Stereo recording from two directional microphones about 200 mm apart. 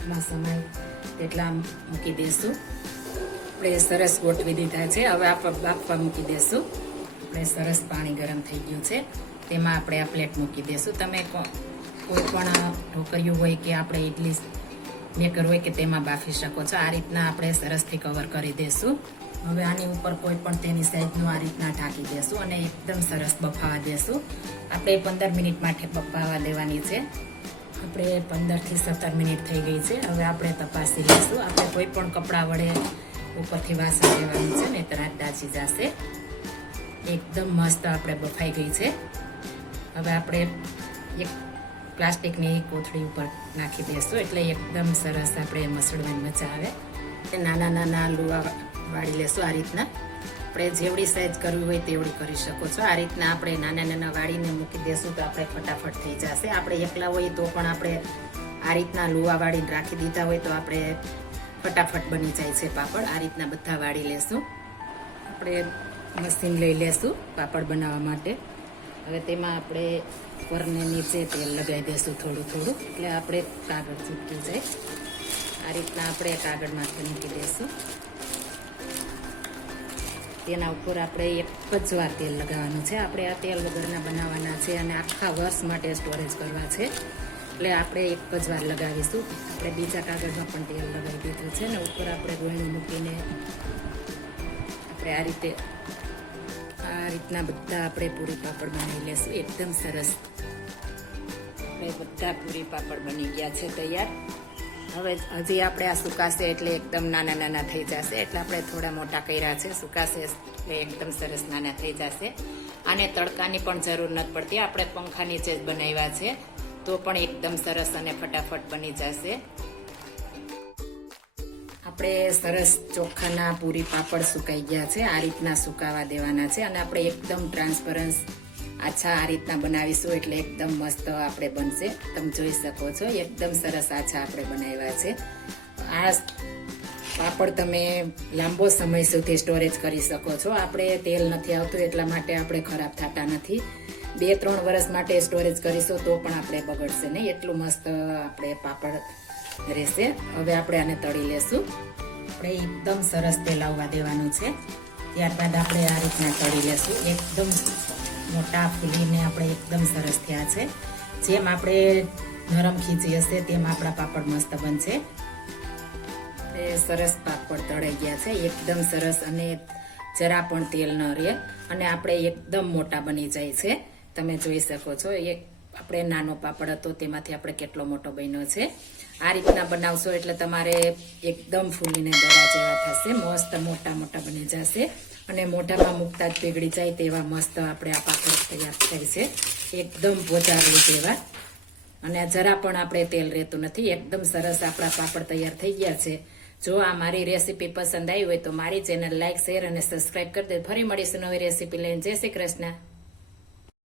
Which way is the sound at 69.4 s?
40° right (ahead or behind).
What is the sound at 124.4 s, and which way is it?
A woman's voice, 60° right (ahead or behind).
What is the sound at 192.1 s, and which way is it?
A woman's voice, 60° right (ahead or behind).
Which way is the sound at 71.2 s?
50° right (ahead or behind).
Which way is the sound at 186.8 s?
60° right (ahead or behind).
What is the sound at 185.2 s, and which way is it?
A woman's voice, 60° right (ahead or behind).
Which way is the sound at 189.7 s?
60° right (ahead or behind).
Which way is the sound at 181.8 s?
Centre (ahead or behind).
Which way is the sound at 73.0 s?
45° right (ahead or behind).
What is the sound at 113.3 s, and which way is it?
A woman's voice, 15° left (ahead or behind).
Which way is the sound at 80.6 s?
40° right (ahead or behind).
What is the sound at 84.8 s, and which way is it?
Speech, 50° right (ahead or behind).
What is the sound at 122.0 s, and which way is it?
A woman's voice, 60° right (ahead or behind).